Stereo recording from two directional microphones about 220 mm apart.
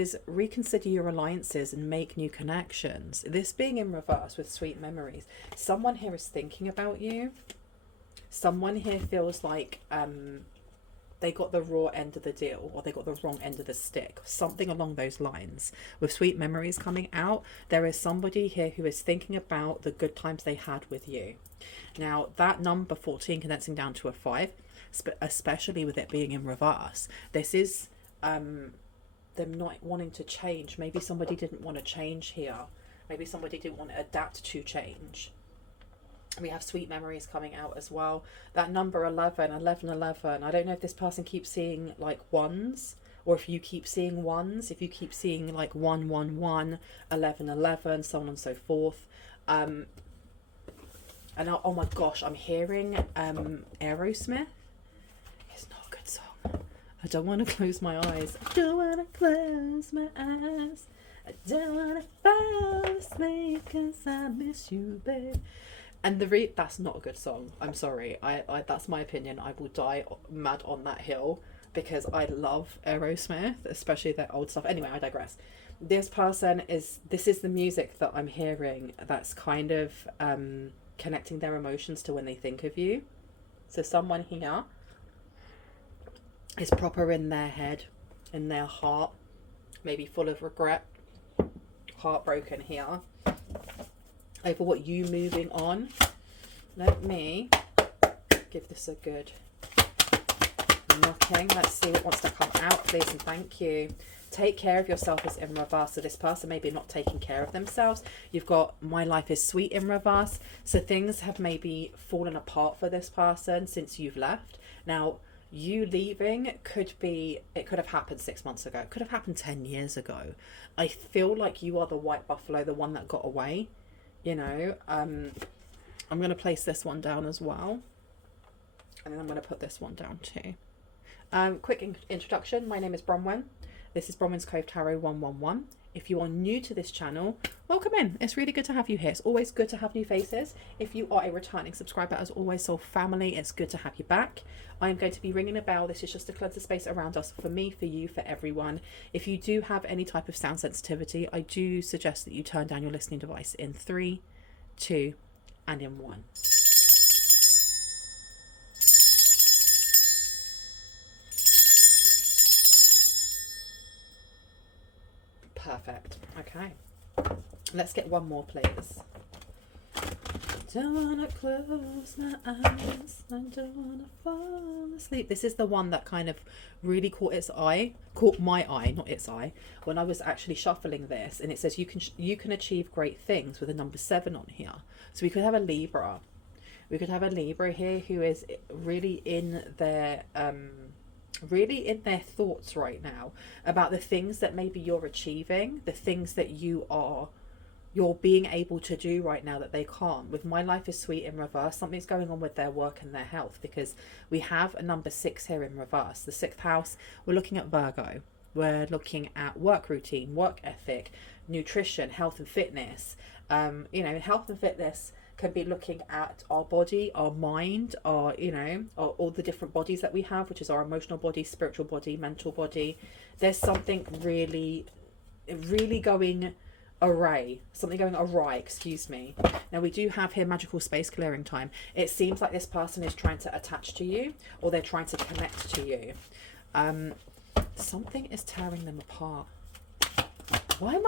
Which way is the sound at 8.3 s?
55° left (ahead or behind).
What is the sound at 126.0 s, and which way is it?
Speech, 55° left (ahead or behind).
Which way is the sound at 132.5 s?
40° left (ahead or behind).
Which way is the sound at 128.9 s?
50° left (ahead or behind).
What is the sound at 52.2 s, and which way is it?
Speech, 55° left (ahead or behind).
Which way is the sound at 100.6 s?
25° left (ahead or behind).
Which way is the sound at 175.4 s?
55° left (ahead or behind).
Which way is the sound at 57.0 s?
55° left (ahead or behind).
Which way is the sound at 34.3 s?
50° left (ahead or behind).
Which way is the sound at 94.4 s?
55° left (ahead or behind).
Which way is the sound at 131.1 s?
55° left (ahead or behind).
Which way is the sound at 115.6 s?
50° left (ahead or behind).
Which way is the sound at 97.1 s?
55° left (ahead or behind).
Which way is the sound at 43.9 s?
55° left (ahead or behind).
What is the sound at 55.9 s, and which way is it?
Whispering, 55° left (ahead or behind).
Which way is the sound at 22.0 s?
55° left (ahead or behind).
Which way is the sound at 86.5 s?
50° left (ahead or behind).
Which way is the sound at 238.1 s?
55° left (ahead or behind).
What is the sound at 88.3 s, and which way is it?
Speech, 50° left (ahead or behind).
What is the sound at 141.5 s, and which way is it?
Speech, 50° left (ahead or behind).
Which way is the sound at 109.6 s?
55° left (ahead or behind).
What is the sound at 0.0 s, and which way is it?
Speech, 55° left (ahead or behind).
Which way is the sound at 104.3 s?
55° left (ahead or behind).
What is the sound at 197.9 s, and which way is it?
Speech, 55° left (ahead or behind).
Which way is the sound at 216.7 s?
55° left (ahead or behind).